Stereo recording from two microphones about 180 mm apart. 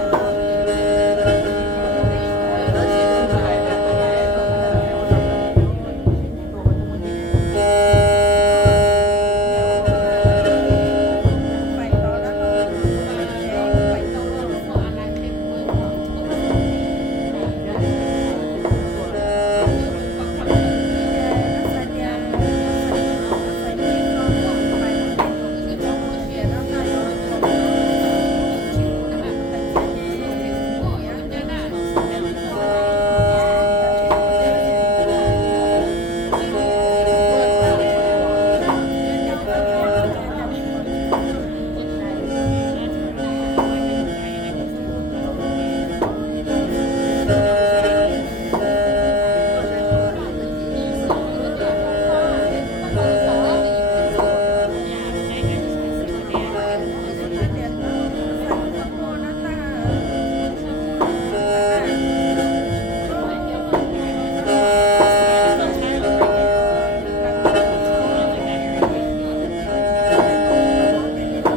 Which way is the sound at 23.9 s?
45° right (ahead or behind).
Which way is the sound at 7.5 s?
45° right (ahead or behind).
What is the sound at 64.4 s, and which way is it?
Music, 45° right (ahead or behind).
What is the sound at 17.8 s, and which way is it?
Music, 45° right (ahead or behind).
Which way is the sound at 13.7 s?
45° right (ahead or behind).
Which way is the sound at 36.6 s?
45° right (ahead or behind).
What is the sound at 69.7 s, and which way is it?
Music, 50° right (ahead or behind).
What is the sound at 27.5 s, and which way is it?
Music, 45° right (ahead or behind).